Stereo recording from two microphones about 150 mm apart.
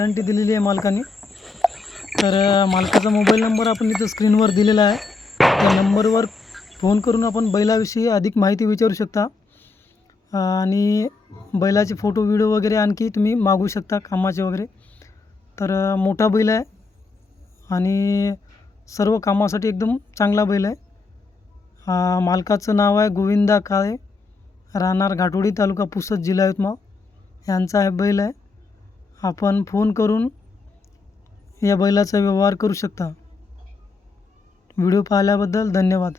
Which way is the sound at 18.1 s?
20° left (ahead or behind).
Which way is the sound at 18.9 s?
20° left (ahead or behind).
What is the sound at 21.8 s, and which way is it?
Speech, 20° left (ahead or behind).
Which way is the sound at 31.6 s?
20° left (ahead or behind).